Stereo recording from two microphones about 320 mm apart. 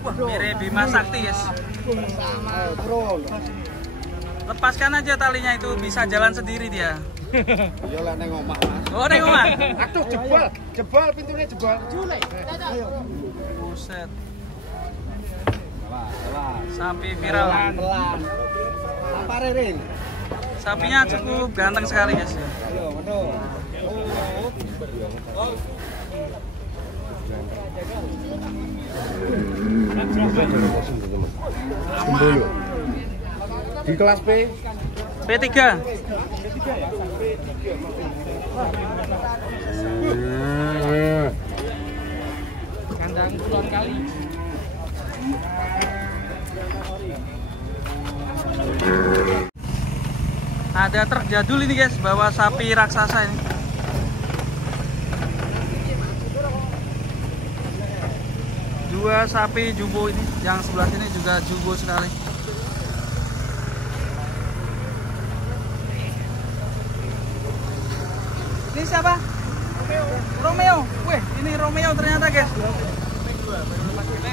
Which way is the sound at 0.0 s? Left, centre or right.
Centre.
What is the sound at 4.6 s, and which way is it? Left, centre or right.
Speech, centre.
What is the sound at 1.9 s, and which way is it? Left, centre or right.
Speech, right.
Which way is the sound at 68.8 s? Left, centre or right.
Centre.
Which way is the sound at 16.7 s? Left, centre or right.
Centre.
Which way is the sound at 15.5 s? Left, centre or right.
Centre.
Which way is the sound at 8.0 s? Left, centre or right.
Centre.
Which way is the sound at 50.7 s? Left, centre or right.
Centre.